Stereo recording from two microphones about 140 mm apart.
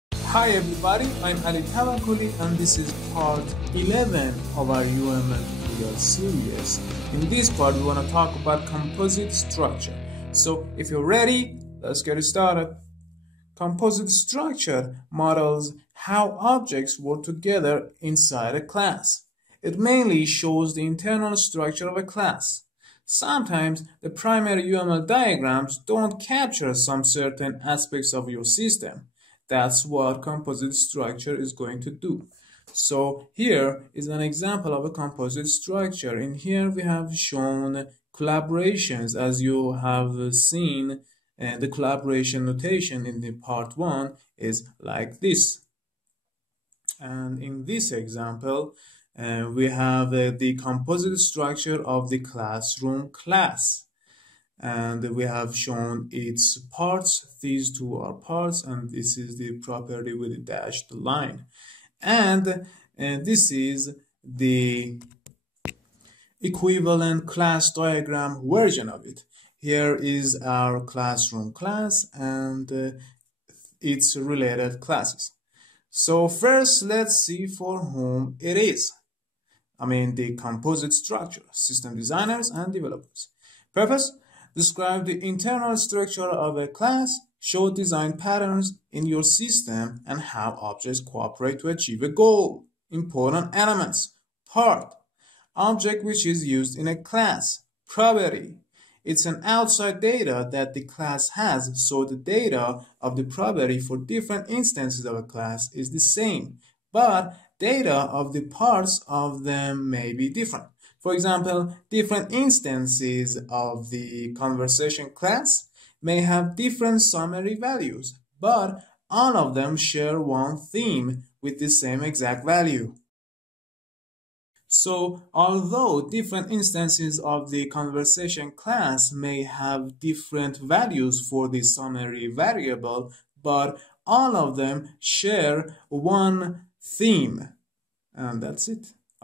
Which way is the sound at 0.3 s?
30° right (ahead or behind).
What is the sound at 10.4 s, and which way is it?
Speech, 30° right (ahead or behind).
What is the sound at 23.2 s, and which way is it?
Speech, 35° right (ahead or behind).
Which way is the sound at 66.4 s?
35° right (ahead or behind).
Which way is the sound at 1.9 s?
Centre (ahead or behind).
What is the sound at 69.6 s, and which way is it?
Speech, 35° right (ahead or behind).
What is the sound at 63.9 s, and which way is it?
Speech, 40° right (ahead or behind).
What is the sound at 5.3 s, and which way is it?
Speech, centre (ahead or behind).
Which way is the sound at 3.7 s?
30° right (ahead or behind).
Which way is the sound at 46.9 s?
40° right (ahead or behind).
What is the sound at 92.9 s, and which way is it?
Speech, 35° right (ahead or behind).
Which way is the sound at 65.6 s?
10° right (ahead or behind).